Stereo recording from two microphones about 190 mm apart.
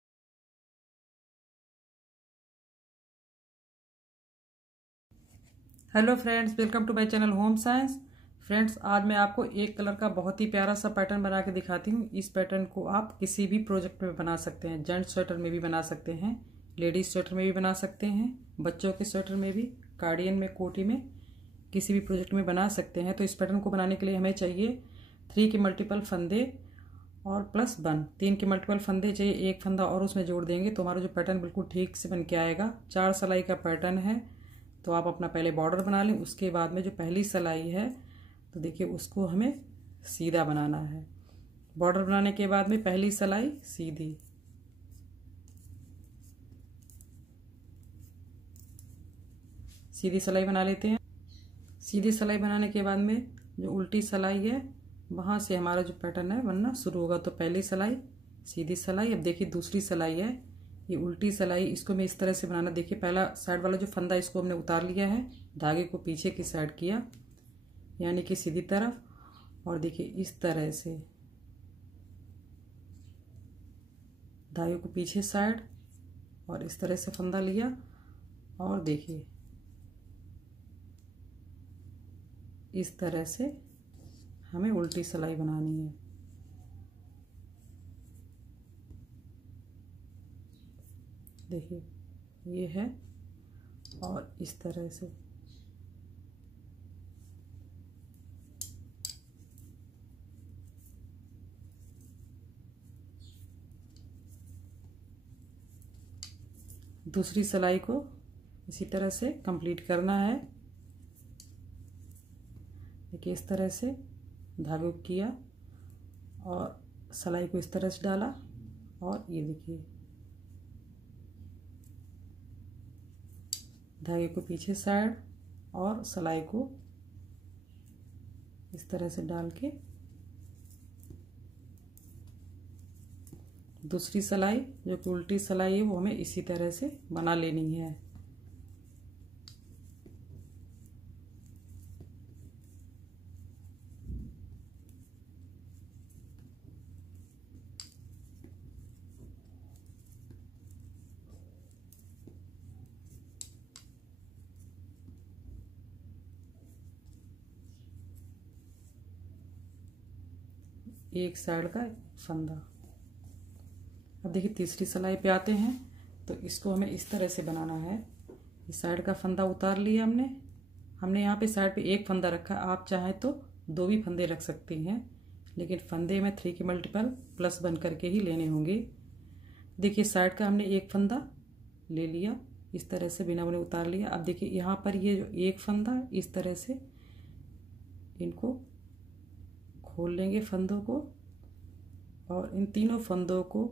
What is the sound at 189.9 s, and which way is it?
Speech, 30° right (ahead or behind).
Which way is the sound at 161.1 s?
25° right (ahead or behind).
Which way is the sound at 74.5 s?
25° right (ahead or behind).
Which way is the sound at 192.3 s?
25° right (ahead or behind).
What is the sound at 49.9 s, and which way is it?
Speech, 25° right (ahead or behind).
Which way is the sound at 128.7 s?
25° right (ahead or behind).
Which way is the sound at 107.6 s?
25° right (ahead or behind).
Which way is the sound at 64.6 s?
25° right (ahead or behind).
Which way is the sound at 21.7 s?
30° right (ahead or behind).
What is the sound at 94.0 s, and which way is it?
Speech, 20° right (ahead or behind).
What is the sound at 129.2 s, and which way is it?
A woman's voice, 25° right (ahead or behind).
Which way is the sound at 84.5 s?
25° right (ahead or behind).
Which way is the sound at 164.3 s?
25° right (ahead or behind).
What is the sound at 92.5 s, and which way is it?
Speech, 25° right (ahead or behind).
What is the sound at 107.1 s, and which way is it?
Speech, 25° right (ahead or behind).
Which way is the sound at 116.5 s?
25° right (ahead or behind).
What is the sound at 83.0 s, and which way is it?
Speech, 25° right (ahead or behind).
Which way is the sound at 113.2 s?
20° right (ahead or behind).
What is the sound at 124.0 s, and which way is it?
Speech, 25° right (ahead or behind).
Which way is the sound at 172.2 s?
25° right (ahead or behind).